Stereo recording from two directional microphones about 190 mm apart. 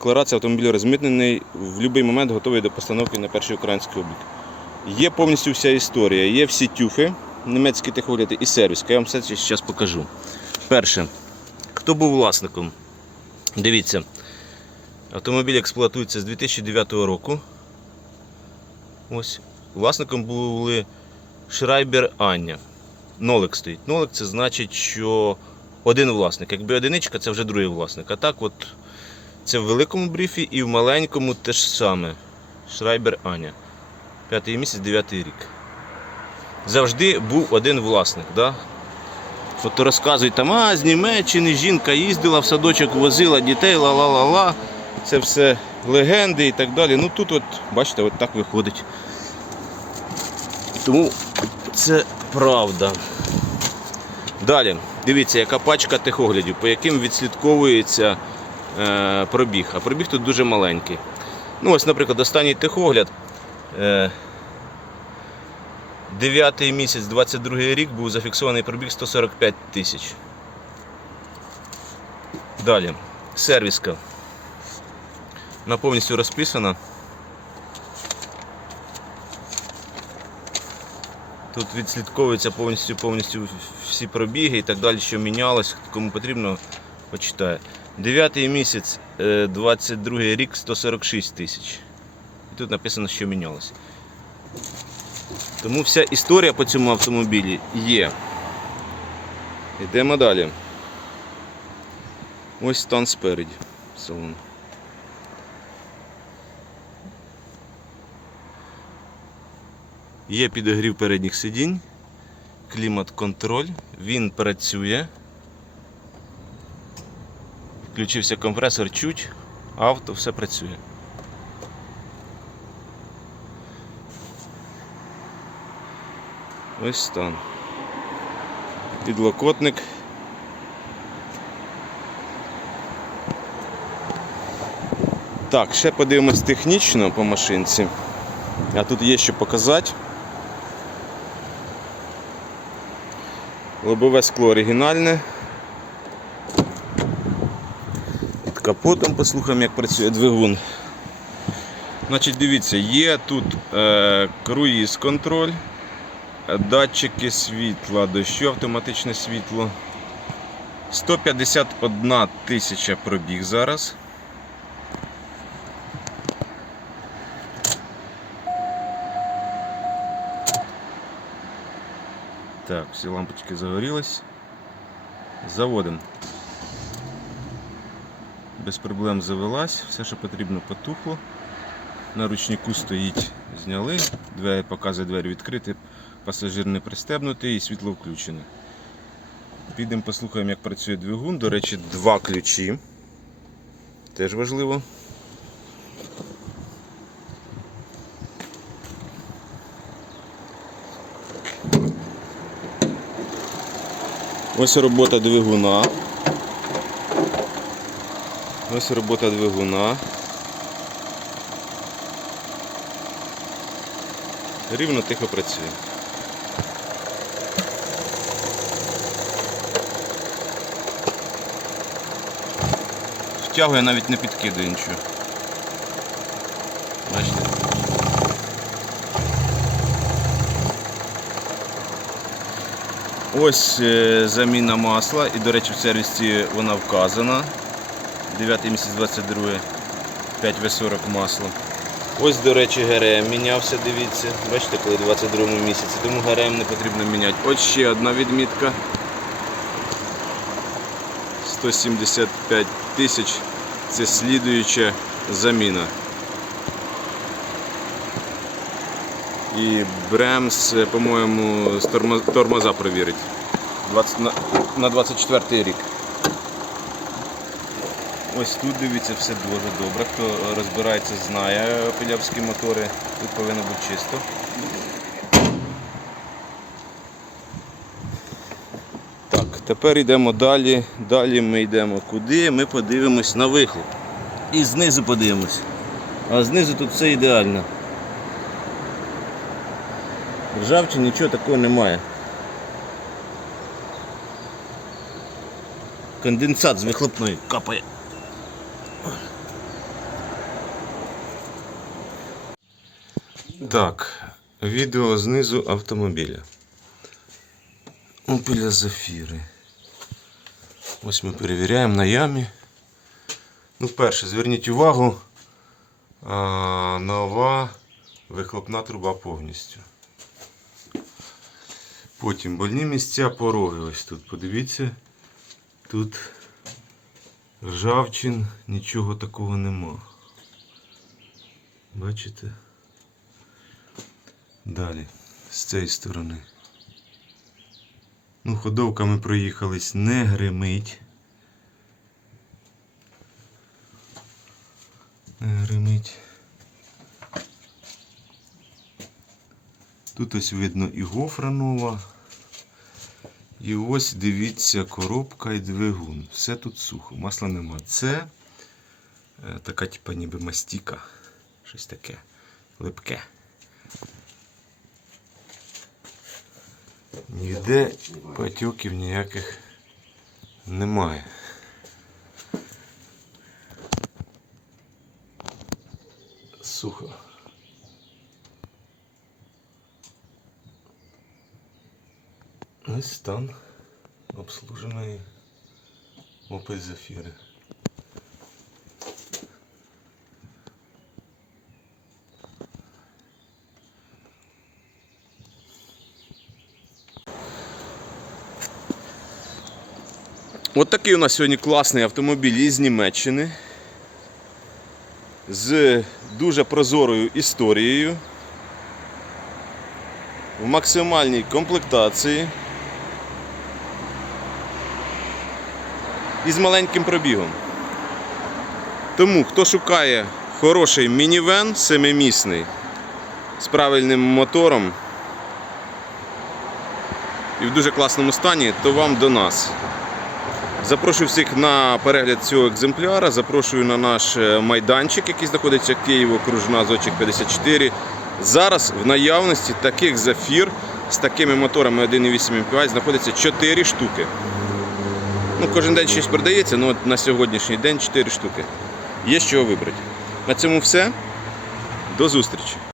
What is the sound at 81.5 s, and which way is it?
Speech, 10° right (ahead or behind).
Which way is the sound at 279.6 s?
10° right (ahead or behind).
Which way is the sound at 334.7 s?
10° left (ahead or behind).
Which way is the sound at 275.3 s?
40° right (ahead or behind).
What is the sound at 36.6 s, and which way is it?
Speech, centre (ahead or behind).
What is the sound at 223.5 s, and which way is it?
Speech, centre (ahead or behind).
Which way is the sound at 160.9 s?
Centre (ahead or behind).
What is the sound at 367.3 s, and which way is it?
Speech, 5° left (ahead or behind).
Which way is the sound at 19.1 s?
Centre (ahead or behind).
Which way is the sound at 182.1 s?
10° left (ahead or behind).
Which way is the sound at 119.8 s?
10° right (ahead or behind).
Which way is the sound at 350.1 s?
5° left (ahead or behind).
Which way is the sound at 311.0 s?
Centre (ahead or behind).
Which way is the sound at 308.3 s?
5° left (ahead or behind).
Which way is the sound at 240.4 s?
Centre (ahead or behind).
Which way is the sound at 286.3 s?
10° left (ahead or behind).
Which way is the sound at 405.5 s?
Centre (ahead or behind).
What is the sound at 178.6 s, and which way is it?
Speech, 10° left (ahead or behind).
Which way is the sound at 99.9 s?
5° right (ahead or behind).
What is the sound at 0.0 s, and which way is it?
Speech, centre (ahead or behind).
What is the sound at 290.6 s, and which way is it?
Speech, 25° left (ahead or behind).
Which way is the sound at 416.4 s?
Centre (ahead or behind).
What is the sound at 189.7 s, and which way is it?
Speech, 15° left (ahead or behind).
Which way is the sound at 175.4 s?
10° left (ahead or behind).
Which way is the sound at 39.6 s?
5° right (ahead or behind).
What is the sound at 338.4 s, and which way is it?
Speech, centre (ahead or behind).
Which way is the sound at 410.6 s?
Centre (ahead or behind).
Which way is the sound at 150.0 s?
25° right (ahead or behind).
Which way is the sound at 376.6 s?
Centre (ahead or behind).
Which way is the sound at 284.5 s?
10° left (ahead or behind).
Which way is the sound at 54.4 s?
10° right (ahead or behind).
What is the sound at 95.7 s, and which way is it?
Speech, 5° right (ahead or behind).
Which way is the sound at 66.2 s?
Centre (ahead or behind).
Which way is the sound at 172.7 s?
5° left (ahead or behind).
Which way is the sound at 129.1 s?
Centre (ahead or behind).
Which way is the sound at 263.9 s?
25° right (ahead or behind).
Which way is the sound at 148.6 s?
15° right (ahead or behind).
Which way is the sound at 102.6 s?
Centre (ahead or behind).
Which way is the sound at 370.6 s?
5° right (ahead or behind).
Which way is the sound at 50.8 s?
10° right (ahead or behind).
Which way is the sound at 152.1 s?
Centre (ahead or behind).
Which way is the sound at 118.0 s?
5° right (ahead or behind).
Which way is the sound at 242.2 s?
Centre (ahead or behind).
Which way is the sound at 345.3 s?
Centre (ahead or behind).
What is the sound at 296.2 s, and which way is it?
Speech, 5° left (ahead or behind).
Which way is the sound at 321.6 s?
Centre (ahead or behind).